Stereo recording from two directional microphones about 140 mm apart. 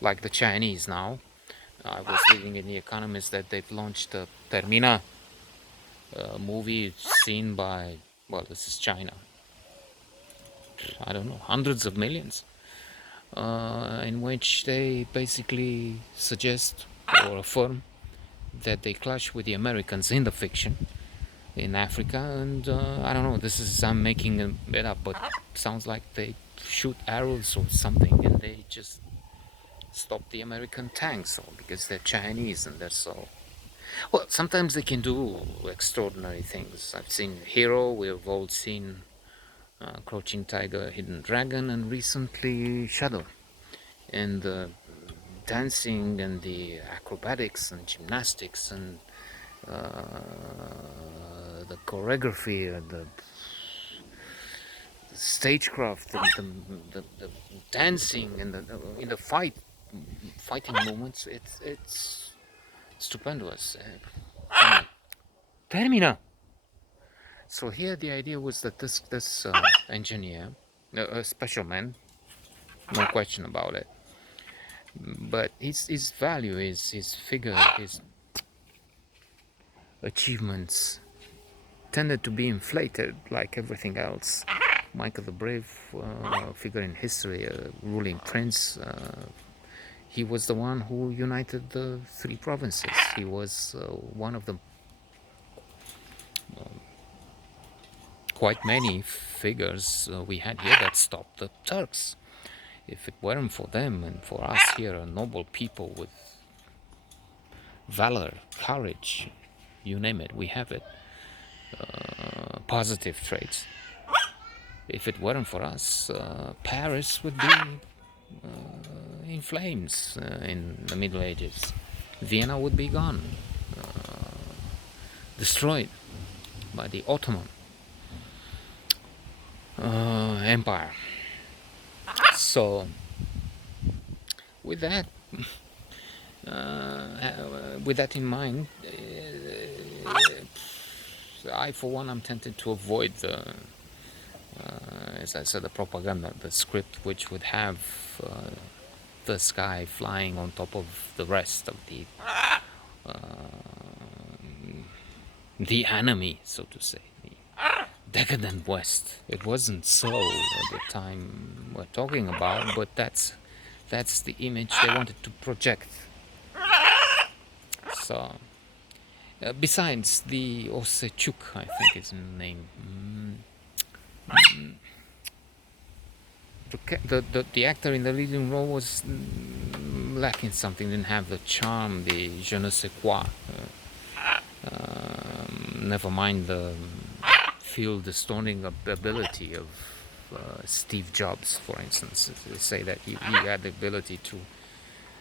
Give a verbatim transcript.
like the Chinese now. I was reading in The Economist that they've launched a Termina uh, movie seen by, well, this is China, I don't know, hundreds of millions, uh, in which they basically suggest or affirm that they clash with the Americans in the fiction in Africa, and uh, I don't know, this is, I'm making it up, but sounds like they shoot arrows or something and they just stop the American tanks, or because they're Chinese and they're so, well, sometimes they can do extraordinary things. I've seen Hero, we've all seen uh, Crouching Tiger, Hidden Dragon, and recently Shadow, and the dancing and the acrobatics and gymnastics and uh, the choreography and the stagecraft and the, the, the dancing and the, the in the fight fighting moments, it's it's stupendous. Uh, Termina. So here the idea was that this this uh, engineer, a special man, no question about it, but his his value, his his figure, his achievements tended to be inflated like everything else. Michael the Brave, uh, figure in history, a ruling prince. Uh, he was the one who united the three provinces. He was uh, one of the uh, quite many figures uh, we had here that stopped the Turks. If it weren't for them and for us here, a noble people with valor, courage, you name it, we have it, uh, positive traits. If it weren't for us, uh, Paris would be uh, in flames uh, in the Middle Ages. Vienna would be gone, uh, destroyed by the Ottoman uh, Empire. So, with that, uh, with that in mind, uh, I, for one, am tempted to avoid the. Uh, as I said, the propaganda, the script which would have uh, the sky flying on top of the rest of the uh, the enemy, so to say, the decadent West. It wasn't so at the time we're talking about, but that's that's the image they wanted to project. So, uh, besides the Osechuk, I think is the name. Mm, The, the, the actor in the leading role was lacking something, didn't have the charm, the je ne sais quoi. Uh, uh, never mind the field-distorting ability of uh, Steve Jobs, for instance. They say that he, he had the ability to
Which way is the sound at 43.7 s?
30° left (ahead or behind).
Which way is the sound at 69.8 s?
35° left (ahead or behind).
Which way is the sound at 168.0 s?
40° left (ahead or behind).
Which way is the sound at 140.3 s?
45° left (ahead or behind).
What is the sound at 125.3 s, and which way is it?
Speech, 40° left (ahead or behind).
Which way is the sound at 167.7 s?
40° left (ahead or behind).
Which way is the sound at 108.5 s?
50° left (ahead or behind).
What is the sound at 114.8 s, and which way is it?
Speech, 45° left (ahead or behind).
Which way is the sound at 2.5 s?
40° left (ahead or behind).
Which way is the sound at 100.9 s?
40° left (ahead or behind).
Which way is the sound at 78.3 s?
15° left (ahead or behind).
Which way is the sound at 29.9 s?
45° left (ahead or behind).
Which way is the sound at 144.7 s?
35° left (ahead or behind).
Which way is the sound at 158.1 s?
40° left (ahead or behind).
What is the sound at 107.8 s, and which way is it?
Speech, 50° left (ahead or behind).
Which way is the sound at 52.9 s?
20° left (ahead or behind).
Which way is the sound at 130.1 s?
35° left (ahead or behind).